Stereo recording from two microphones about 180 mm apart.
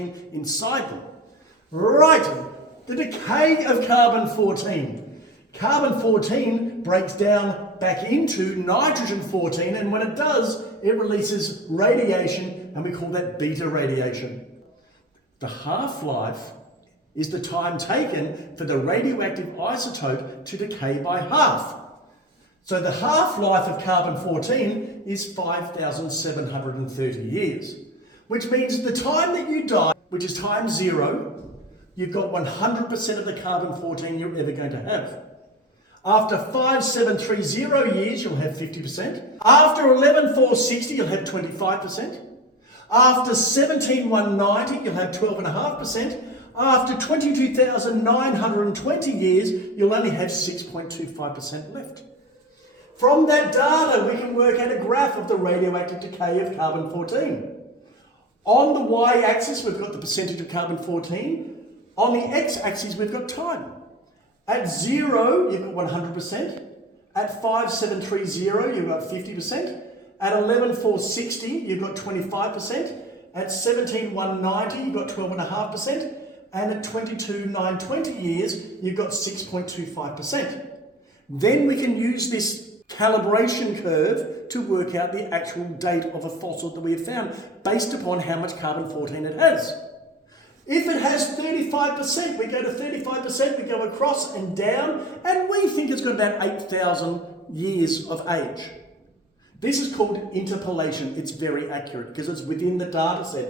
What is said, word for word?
inside them. Right, the decay of carbon fourteen. Carbon fourteen breaks down back into nitrogen fourteen, and when it does, it releases radiation, and we call that beta radiation. The half-life is the time taken for the radioactive isotope to decay by half. So the half-life of carbon fourteen is five thousand seven hundred thirty years, which means the time that you die, which is time zero, you've got one hundred percent of the carbon fourteen you're ever going to have. After five seven three zero years, you'll have fifty percent. After eleven four sixty, you'll have twenty-five percent. After seventeen one ninety, you'll have twelve point five percent. After twenty-two thousand nine hundred twenty years, you'll only have six point two five percent left. From that data, we can work out a graph of the radioactive decay of carbon fourteen. On the y-axis, we've got the percentage of carbon fourteen. On the x-axis, we've got time. At zero, you've got one hundred percent. At five seven three zero, you've got fifty percent. At eleven four sixty, you've got twenty-five percent. At seventeen one ninety, you've got twelve point five percent. And at twenty-two nine twenty years, you've got six point two five percent. Then we can use this calibration curve to work out the actual date of a fossil that we have found based upon how much carbon fourteen it has. If it has thirty-five percent, we go to thirty-five percent, we go across and down, and we think it's got about eight thousand years of age. This is called interpolation. It's very accurate because it's within the data set.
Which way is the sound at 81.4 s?
20° left (ahead or behind).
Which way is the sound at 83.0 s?
20° left (ahead or behind).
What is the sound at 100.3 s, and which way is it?
A man's voice, 25° left (ahead or behind).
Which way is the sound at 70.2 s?
15° left (ahead or behind).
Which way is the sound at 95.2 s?
25° left (ahead or behind).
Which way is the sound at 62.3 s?
20° left (ahead or behind).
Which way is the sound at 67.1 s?
15° left (ahead or behind).